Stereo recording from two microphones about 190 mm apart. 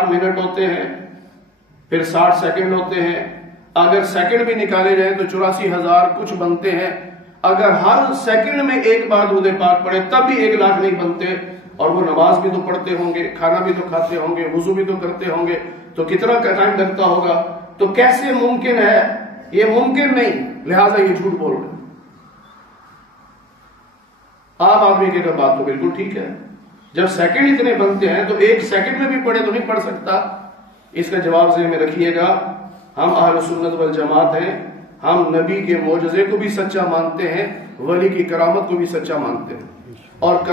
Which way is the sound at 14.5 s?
10° right (ahead or behind).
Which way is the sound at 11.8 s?
Centre (ahead or behind).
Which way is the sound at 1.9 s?
Centre (ahead or behind).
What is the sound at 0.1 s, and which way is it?
A man's voice, centre (ahead or behind).